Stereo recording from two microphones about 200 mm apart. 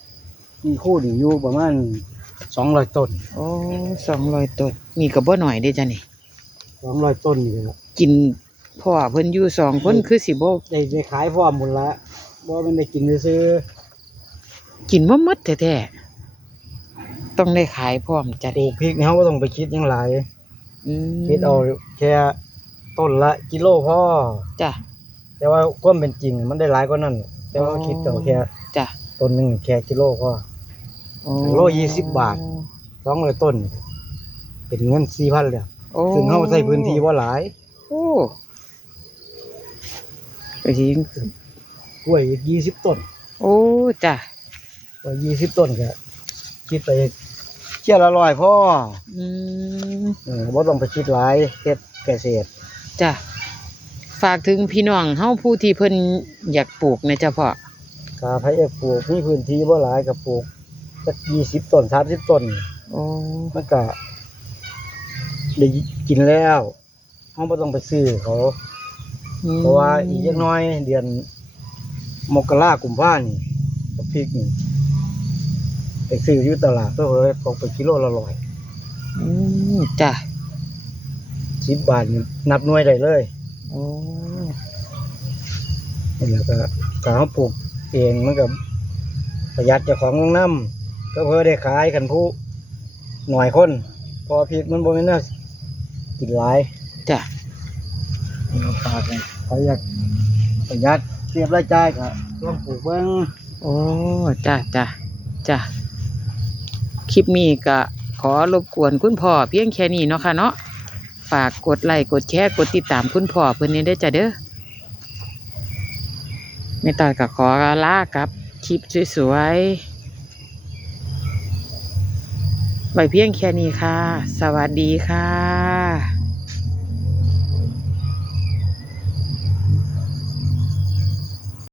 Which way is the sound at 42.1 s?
25° right (ahead or behind).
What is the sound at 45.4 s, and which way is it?
Speech, centre (ahead or behind).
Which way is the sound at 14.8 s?
Centre (ahead or behind).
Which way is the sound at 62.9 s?
5° right (ahead or behind).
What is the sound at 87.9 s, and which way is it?
Speech, 10° left (ahead or behind).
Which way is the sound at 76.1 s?
10° left (ahead or behind).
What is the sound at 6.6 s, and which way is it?
Speech, 25° right (ahead or behind).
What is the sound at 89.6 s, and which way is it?
Speech, 15° left (ahead or behind).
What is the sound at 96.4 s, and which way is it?
Speech, 5° left (ahead or behind).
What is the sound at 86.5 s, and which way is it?
Speech, 15° left (ahead or behind).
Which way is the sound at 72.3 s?
10° left (ahead or behind).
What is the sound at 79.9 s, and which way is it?
Speech, centre (ahead or behind).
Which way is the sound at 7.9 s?
5° right (ahead or behind).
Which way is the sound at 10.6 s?
20° right (ahead or behind).